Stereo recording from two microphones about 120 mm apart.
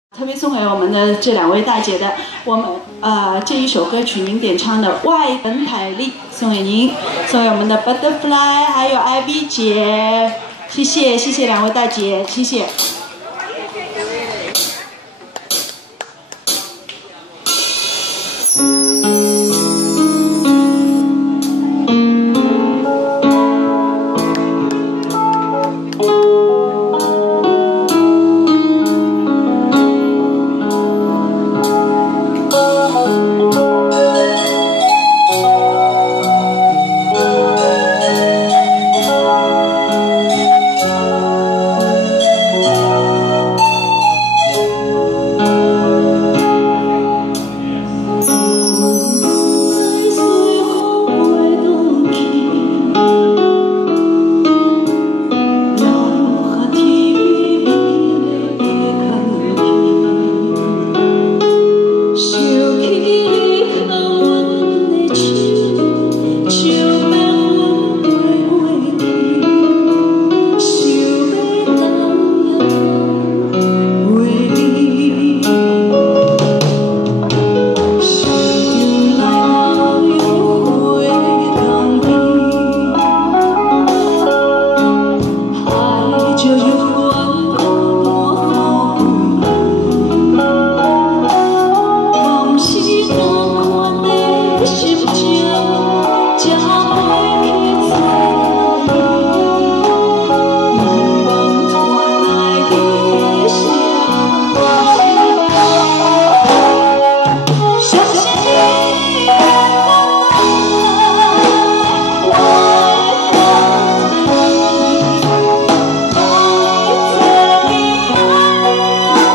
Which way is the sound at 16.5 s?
55° left (ahead or behind).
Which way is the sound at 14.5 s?
55° left (ahead or behind).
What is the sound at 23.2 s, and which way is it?
Music, 50° left (ahead or behind).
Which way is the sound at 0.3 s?
55° left (ahead or behind).